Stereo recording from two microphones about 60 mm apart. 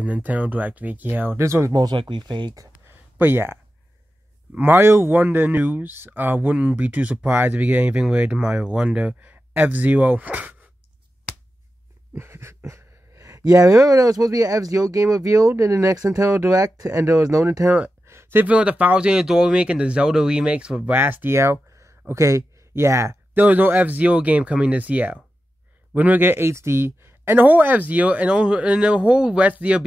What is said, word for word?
Nintendo Direct leak, yeah, this one's most likely fake. But yeah, Mario Wonder news. Uh, wouldn't be too surprised if we get anything related to Mario Wonder. F-Zero. Yeah, remember there was supposed to be an F-Zero game revealed in the next Nintendo Direct, and there was no Nintendo. Same thing with the Thousand Door remake and the Zelda remakes with Rastiel. Okay, yeah, there was no F-Zero game coming this year. We're gonna get H D, and the whole F-Zero and, and the whole Rastiel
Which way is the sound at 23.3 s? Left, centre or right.
Right.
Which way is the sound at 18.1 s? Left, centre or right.
Right.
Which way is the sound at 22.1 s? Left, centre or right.
Right.